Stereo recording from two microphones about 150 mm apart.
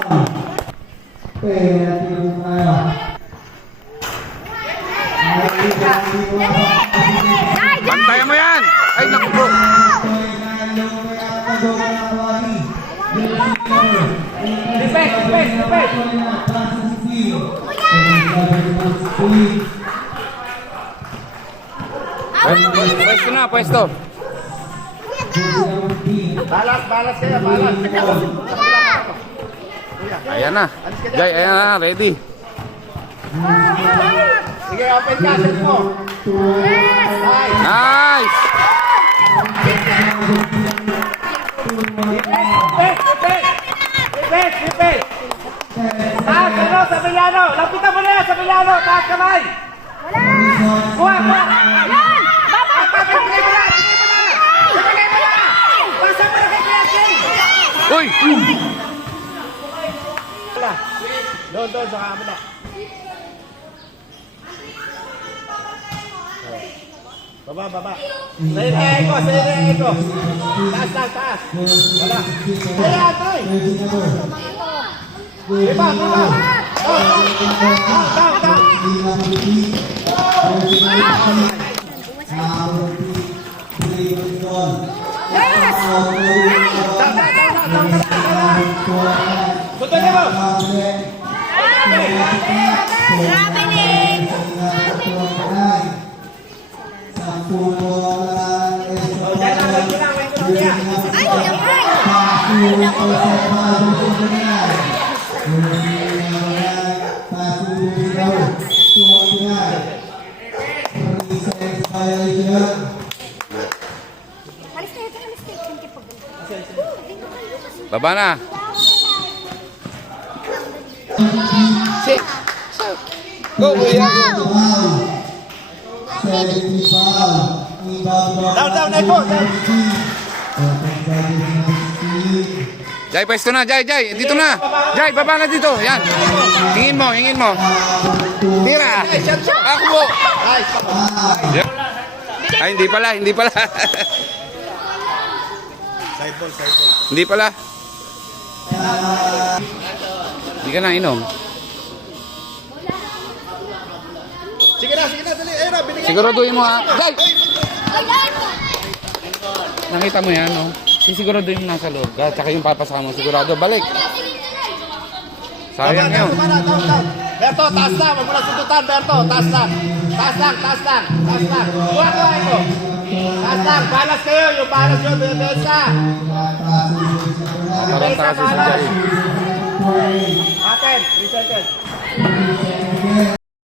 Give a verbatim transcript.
Bantayan mo yan! Ay, naku bro! Defense! Defense! Defense! Pwesto na, pwesto! Balas, balas kayo, balas! Ayan na! Jai, ayan na, ready! Sige, open ka, set mo! Nice! Defense! Defense! Defense! Defense! Taas ka no, Sabillano! Lapitan mo na yan, Sabillano! Taas kamay! Wala! Kuha, kuha! Yan! Baba! Pagpapagpagay mo na! Pagpagay mo na! Pasa mo na kay Kretchen! Uy! Doon, doon, sa kamila. Baba, baba. Sa ina eko, sa ina eko. Taas, taas, taas. Wala. Kaya, Troy. Iba, iba. Down, down, down. Yes! Down, down, down, down. Punta niyo mo. Grabe ni. Baba na. Sit. Go, Kuya. Down, down, Eko. Jai, pwesto na, Jai, Jai. Dito na. Jai, baba na dito. Yan. Hingin mo, hingin mo. Tira. Ako mo. Ay, hindi pala, hindi pala. Side ball, side ball. Hindi pala. Hindi ka na inom. Sige na, sige na, dali. Ayun na, binigay. Siguraduhin mo ha. Jai! Nakita mo yan, no? Siguraduhin mo nasa loob. At saka yung papasama mo, sigurado. Balik. Sayang yun. Berto, taas lang. Huwag mo lang sundutan, Berto. Taas lang. Taas lang, taas lang. Taas lang. Kuha ko, Eko. Taas lang. Balas kayo. Yung balas yun. Besa. Parang taas si Jai. Aten. three seconds.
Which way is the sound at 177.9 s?
30° right (ahead or behind).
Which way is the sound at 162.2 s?
50° left (ahead or behind).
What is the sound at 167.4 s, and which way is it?
Speech, 45° right (ahead or behind).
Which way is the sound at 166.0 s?
65° right (ahead or behind).